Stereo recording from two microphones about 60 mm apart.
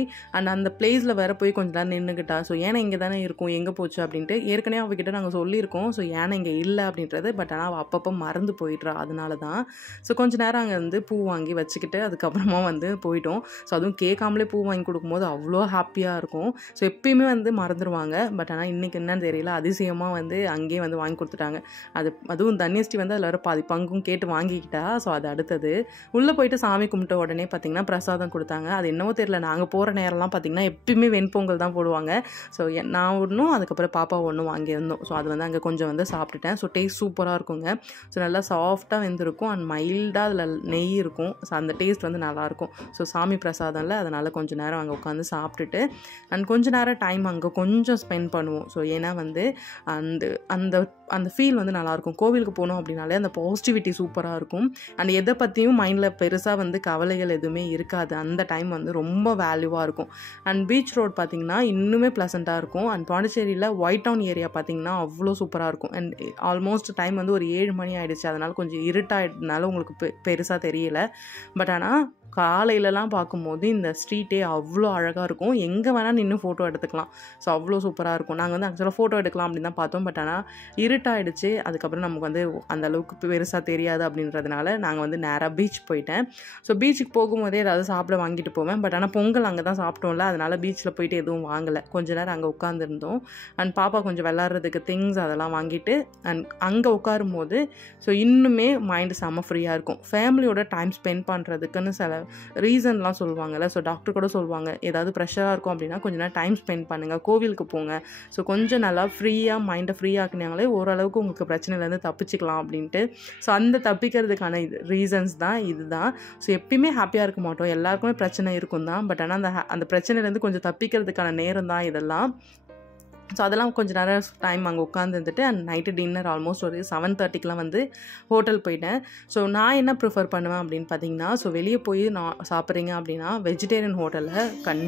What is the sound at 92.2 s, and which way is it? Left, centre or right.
Speech, left.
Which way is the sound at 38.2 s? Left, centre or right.
Left.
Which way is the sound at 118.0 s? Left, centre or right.
Left.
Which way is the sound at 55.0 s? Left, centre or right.
Left.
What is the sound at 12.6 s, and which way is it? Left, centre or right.
Speech, left.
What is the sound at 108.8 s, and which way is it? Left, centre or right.
Speech, left.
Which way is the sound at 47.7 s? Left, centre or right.
Left.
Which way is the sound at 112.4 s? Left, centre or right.
Left.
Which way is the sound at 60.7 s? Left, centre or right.
Left.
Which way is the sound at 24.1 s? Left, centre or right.
Left.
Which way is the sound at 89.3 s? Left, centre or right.
Left.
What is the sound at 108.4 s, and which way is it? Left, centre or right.
Speech, left.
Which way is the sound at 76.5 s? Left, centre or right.
Left.